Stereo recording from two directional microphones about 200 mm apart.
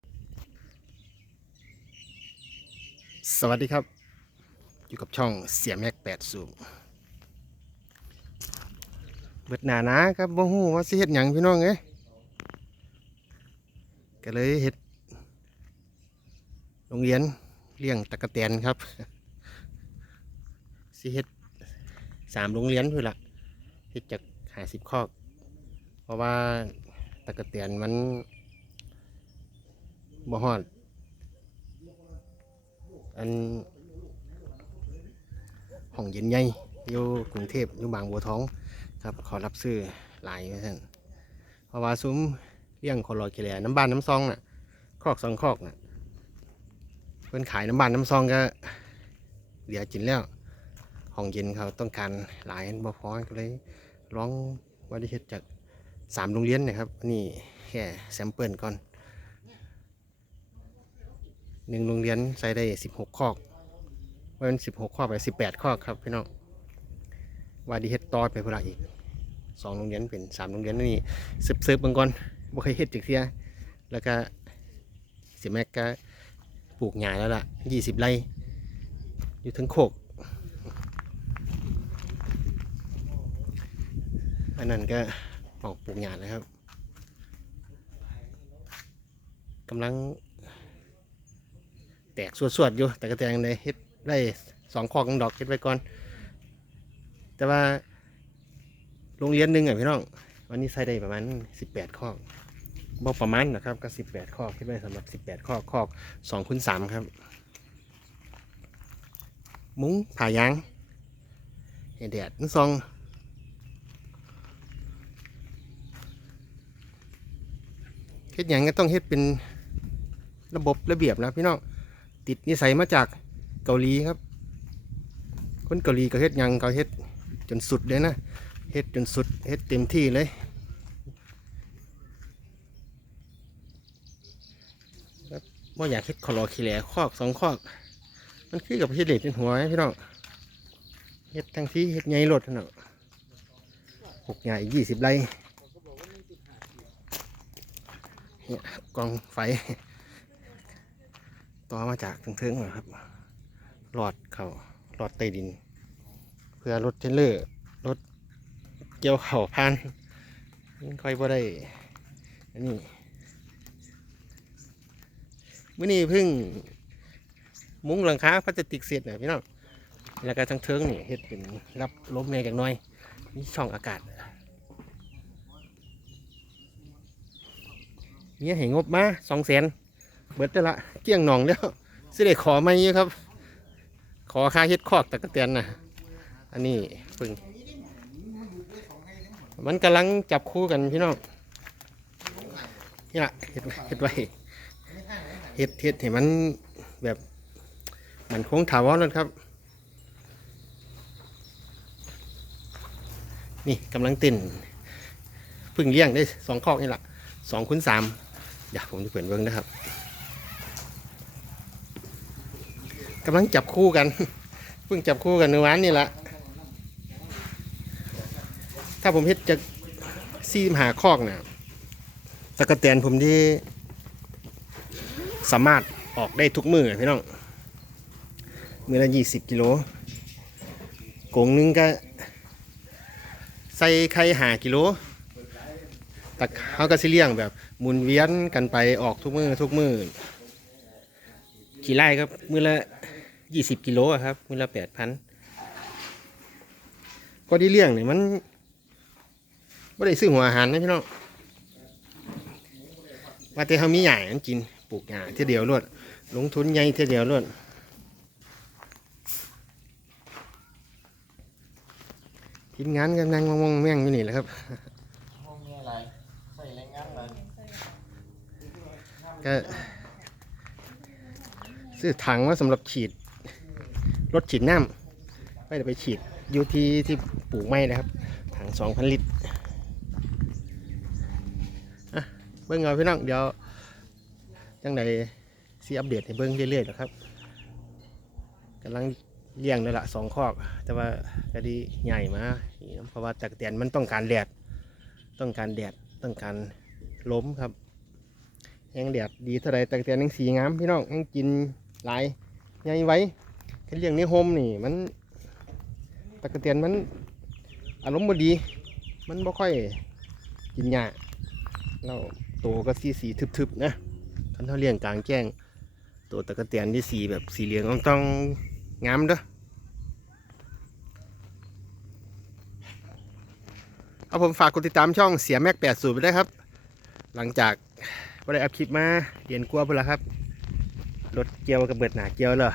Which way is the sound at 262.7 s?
5° left (ahead or behind).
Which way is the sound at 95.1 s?
5° left (ahead or behind).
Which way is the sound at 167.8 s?
5° left (ahead or behind).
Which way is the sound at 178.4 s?
10° right (ahead or behind).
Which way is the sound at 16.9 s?
Centre (ahead or behind).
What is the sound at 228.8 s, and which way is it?
A man's voice, 15° left (ahead or behind).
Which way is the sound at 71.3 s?
Centre (ahead or behind).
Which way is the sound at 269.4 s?
Centre (ahead or behind).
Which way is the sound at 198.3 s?
5° left (ahead or behind).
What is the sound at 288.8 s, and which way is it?
Speech, centre (ahead or behind).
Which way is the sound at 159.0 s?
Centre (ahead or behind).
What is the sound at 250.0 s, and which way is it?
Speech, 5° right (ahead or behind).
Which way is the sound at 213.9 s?
Centre (ahead or behind).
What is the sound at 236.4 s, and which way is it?
A man's voice, 5° right (ahead or behind).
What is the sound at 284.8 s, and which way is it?
Speech, 5° left (ahead or behind).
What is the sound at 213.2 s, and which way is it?
Speech, 5° left (ahead or behind).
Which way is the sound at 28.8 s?
5° right (ahead or behind).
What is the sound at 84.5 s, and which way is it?
Speech, centre (ahead or behind).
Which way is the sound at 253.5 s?
Centre (ahead or behind).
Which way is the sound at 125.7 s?
5° left (ahead or behind).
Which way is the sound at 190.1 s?
Centre (ahead or behind).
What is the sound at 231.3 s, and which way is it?
Speech, 15° left (ahead or behind).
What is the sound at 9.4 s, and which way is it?
Speech, 5° right (ahead or behind).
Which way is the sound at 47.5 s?
Centre (ahead or behind).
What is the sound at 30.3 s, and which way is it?
Speech, 5° right (ahead or behind).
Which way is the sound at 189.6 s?
Centre (ahead or behind).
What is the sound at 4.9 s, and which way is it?
Speech, 5° left (ahead or behind).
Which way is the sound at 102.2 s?
10° left (ahead or behind).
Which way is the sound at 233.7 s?
Centre (ahead or behind).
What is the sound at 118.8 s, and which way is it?
Speech, centre (ahead or behind).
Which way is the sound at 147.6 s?
10° left (ahead or behind).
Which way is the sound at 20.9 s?
Centre (ahead or behind).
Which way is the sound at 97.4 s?
5° left (ahead or behind).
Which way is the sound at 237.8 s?
5° right (ahead or behind).